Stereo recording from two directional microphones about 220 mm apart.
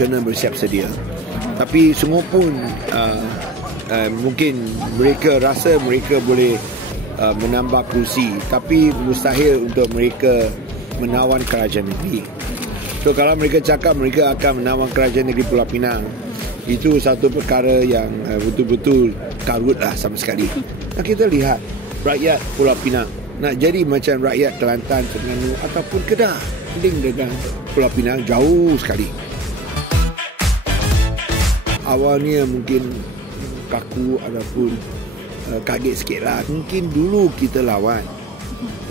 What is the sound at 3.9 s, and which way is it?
Speech, 45° right (ahead or behind).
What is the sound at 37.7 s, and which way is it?
Speech, 50° right (ahead or behind).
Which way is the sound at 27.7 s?
45° right (ahead or behind).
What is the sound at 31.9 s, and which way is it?
Speech, 50° right (ahead or behind).